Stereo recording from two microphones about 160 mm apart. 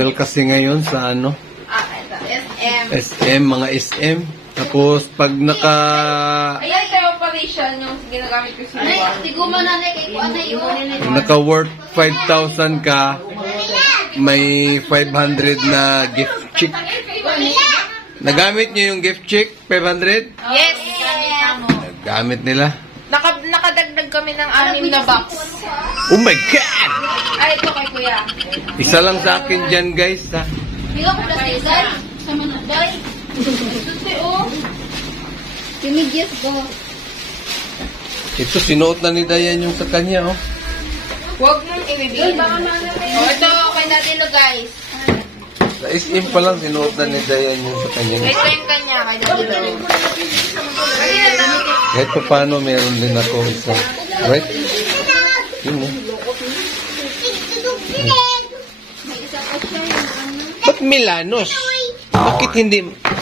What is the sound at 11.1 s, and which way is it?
Speech, 10° right (ahead or behind).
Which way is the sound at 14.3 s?
20° right (ahead or behind).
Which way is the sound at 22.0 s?
5° right (ahead or behind).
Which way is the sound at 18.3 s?
Centre (ahead or behind).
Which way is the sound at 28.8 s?
10° right (ahead or behind).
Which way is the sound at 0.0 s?
15° right (ahead or behind).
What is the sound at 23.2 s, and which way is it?
A man's voice, 15° right (ahead or behind).